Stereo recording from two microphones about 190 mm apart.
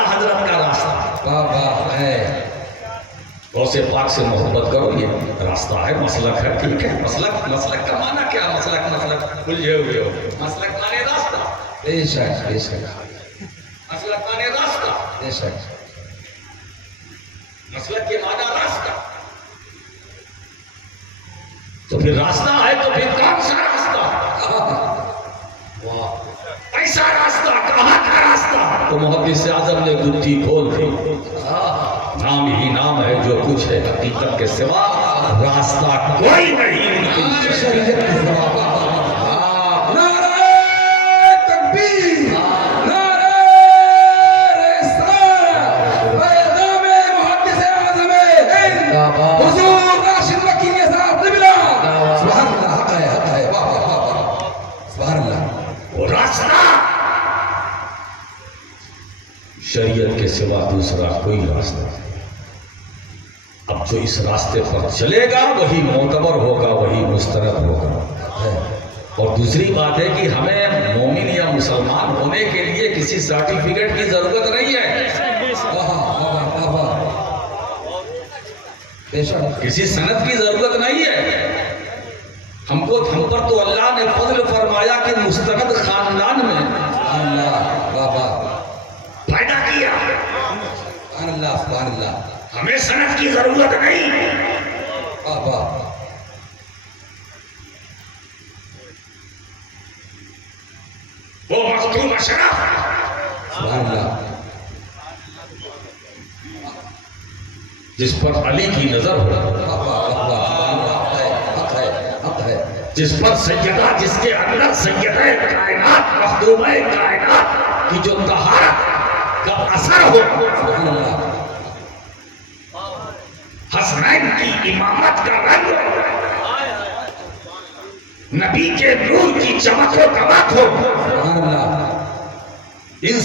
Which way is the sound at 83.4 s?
55° right (ahead or behind).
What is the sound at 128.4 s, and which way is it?
A man's voice, 55° right (ahead or behind).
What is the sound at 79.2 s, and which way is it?
A man's voice, 55° right (ahead or behind).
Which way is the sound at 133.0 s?
55° right (ahead or behind).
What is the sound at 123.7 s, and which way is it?
A man's voice, 55° right (ahead or behind).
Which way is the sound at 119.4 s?
55° right (ahead or behind).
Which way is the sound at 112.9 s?
55° right (ahead or behind).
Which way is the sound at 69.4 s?
55° right (ahead or behind).